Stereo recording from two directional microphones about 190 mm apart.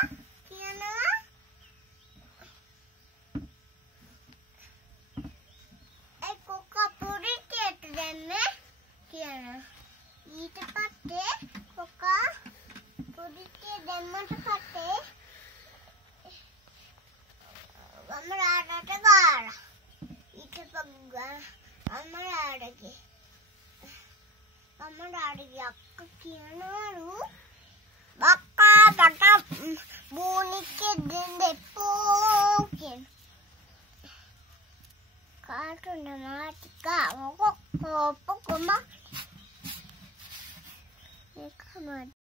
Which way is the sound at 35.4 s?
5° right (ahead or behind).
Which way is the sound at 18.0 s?
20° right (ahead or behind).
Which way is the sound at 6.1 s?
10° right (ahead or behind).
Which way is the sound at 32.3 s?
5° right (ahead or behind).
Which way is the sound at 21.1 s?
15° right (ahead or behind).